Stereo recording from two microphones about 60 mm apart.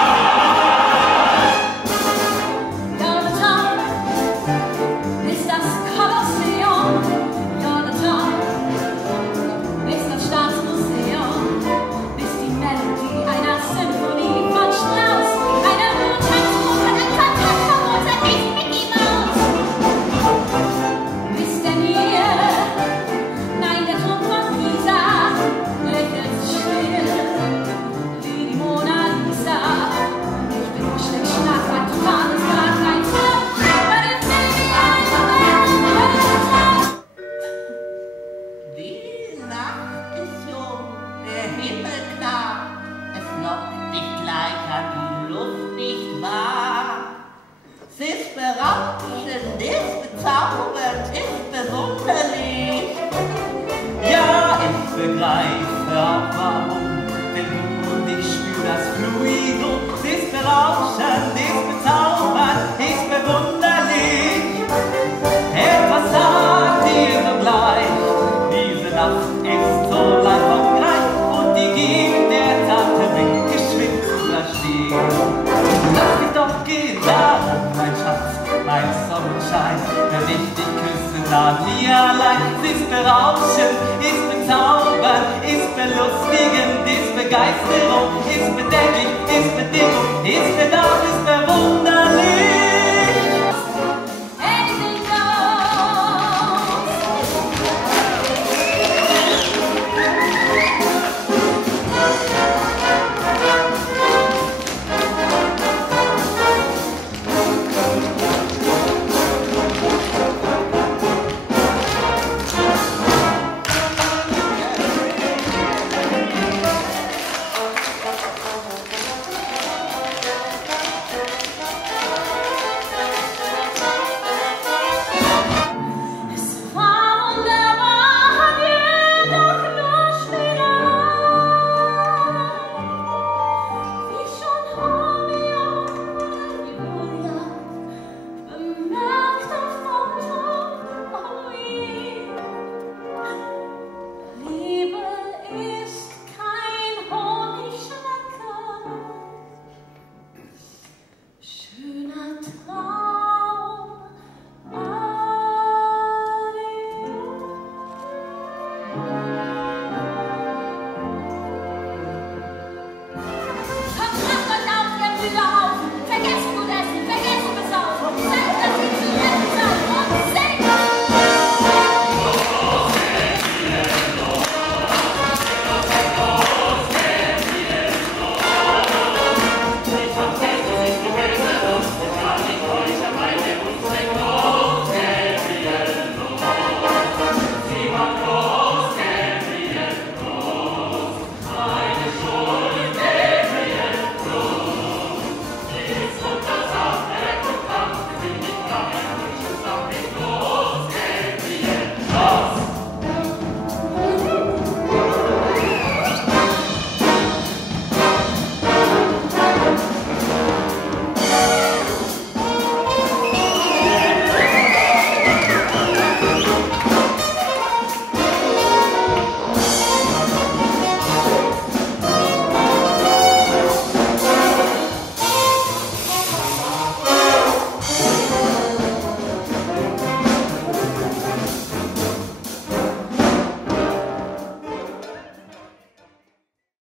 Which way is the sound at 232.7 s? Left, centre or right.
Centre.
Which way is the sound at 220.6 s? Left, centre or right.
Centre.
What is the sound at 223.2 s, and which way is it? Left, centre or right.
Music, centre.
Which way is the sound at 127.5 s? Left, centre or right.
Left.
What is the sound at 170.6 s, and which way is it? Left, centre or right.
Music, centre.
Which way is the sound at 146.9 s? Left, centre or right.
Centre.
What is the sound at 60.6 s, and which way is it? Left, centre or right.
Music, centre.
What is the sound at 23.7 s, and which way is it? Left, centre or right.
Music, centre.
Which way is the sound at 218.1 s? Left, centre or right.
Centre.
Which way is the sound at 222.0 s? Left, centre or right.
Centre.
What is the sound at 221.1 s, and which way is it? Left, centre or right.
Music, centre.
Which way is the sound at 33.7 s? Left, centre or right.
Centre.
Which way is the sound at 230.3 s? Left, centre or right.
Centre.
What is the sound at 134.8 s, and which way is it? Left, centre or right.
Music, centre.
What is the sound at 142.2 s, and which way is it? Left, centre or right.
Music, centre.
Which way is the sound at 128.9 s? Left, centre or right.
Centre.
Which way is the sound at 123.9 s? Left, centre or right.
Centre.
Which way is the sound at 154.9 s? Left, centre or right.
Centre.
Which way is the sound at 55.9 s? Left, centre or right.
Centre.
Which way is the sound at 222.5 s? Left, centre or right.
Centre.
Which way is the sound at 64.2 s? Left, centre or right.
Centre.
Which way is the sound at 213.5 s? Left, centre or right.
Centre.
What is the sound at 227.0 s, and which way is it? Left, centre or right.
Music, centre.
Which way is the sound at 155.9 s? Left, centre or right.
Left.